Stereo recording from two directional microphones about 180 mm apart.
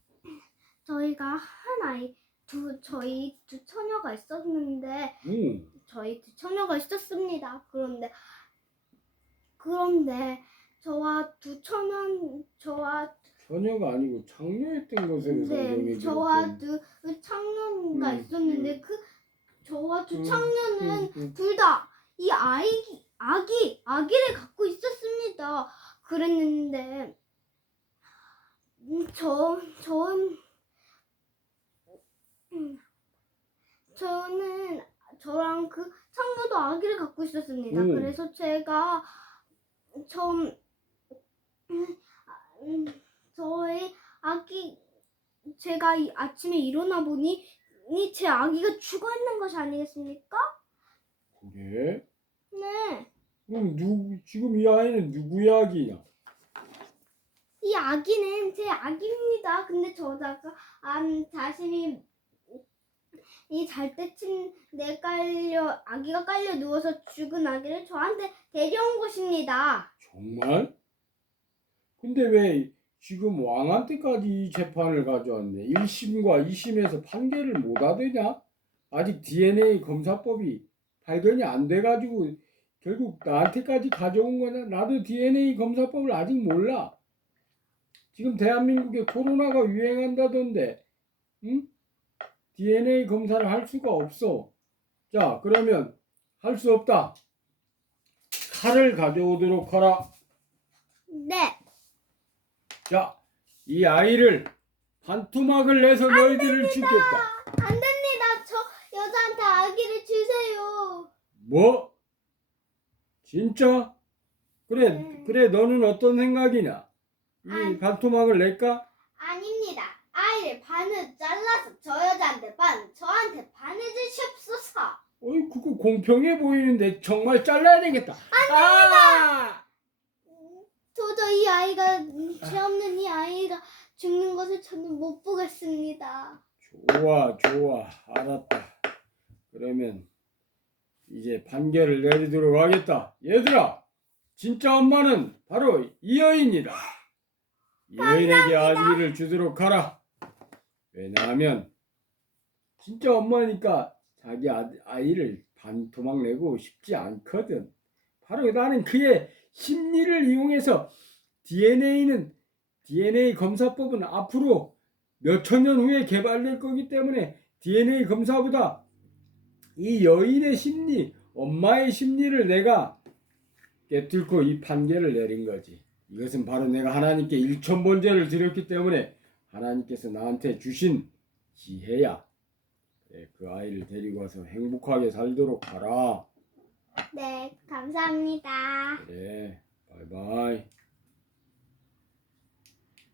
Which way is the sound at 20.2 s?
25° right (ahead or behind).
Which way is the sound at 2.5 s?
10° right (ahead or behind).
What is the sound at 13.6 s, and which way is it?
Speech, 45° right (ahead or behind).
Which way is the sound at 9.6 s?
10° right (ahead or behind).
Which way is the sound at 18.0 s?
25° right (ahead or behind).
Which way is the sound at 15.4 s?
10° right (ahead or behind).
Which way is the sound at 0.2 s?
10° right (ahead or behind).